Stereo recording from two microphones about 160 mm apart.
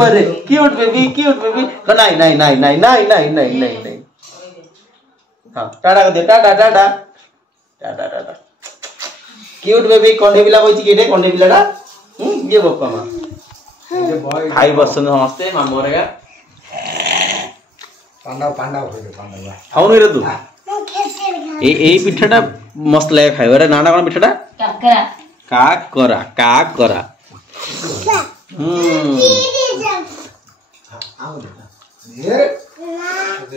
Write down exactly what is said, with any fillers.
अरे cute baby cute baby नहीं नहीं नहीं नहीं नहीं नहीं नहीं नहीं नहीं हाँ टाटा कर दे टाटा टाटा टाटा टाटा क्यूट बेबी कंडे पिला बइछि केटे कंडे पिलाटा हम ये बप्पा मा भाई बसन समस्ते मामू रेगा पांडा पांडा होय पांडा खाउनु रे तू ए ए पिठाटा मस्त लागे खाइबा रे नाना कोन पिठाटा काकरा काकरा काकरा हम्म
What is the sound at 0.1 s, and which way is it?
Speech, 20° right (ahead or behind).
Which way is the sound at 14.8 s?
10° left (ahead or behind).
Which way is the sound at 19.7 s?
15° right (ahead or behind).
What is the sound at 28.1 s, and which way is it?
Children playing, 45° right (ahead or behind).